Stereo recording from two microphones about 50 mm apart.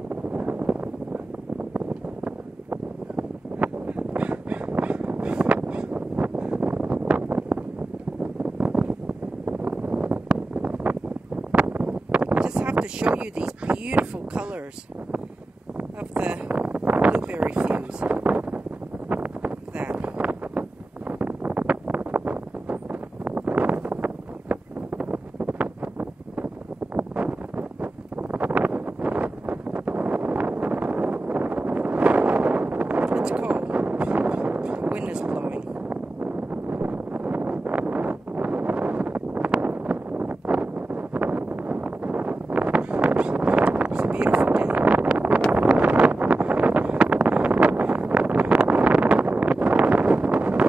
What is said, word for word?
To show you these beautiful colors of the blueberry fuse. Look at that. It's cold. The wind is blowing.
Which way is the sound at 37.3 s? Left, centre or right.
Right.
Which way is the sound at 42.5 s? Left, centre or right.
Right.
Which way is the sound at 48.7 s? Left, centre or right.
Right.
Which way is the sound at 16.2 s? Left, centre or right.
Right.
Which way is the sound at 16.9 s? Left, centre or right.
Right.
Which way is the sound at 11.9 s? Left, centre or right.
Right.